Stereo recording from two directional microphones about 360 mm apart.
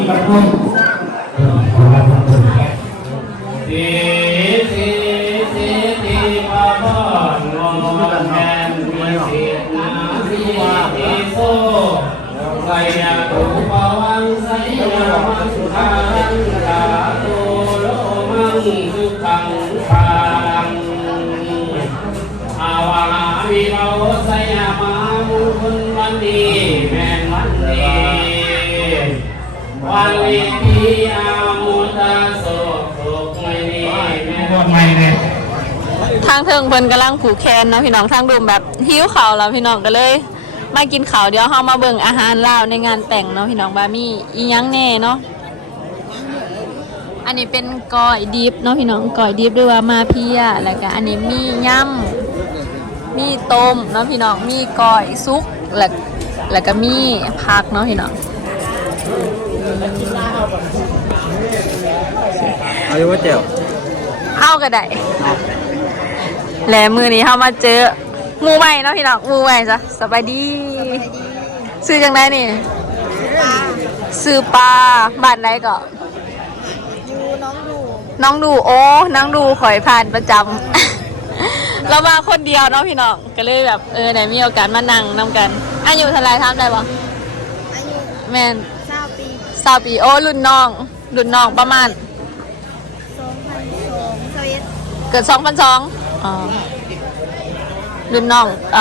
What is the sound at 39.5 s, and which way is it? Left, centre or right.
A woman's voice, centre.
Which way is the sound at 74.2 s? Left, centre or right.
Centre.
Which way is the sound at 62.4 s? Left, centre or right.
Centre.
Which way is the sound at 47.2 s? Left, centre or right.
Centre.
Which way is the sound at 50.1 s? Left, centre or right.
Centre.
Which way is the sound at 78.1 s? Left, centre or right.
Centre.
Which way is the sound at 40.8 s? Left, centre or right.
Centre.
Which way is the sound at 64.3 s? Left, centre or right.
Centre.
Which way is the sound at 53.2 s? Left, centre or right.
Centre.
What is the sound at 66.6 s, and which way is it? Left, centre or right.
A woman's voice, centre.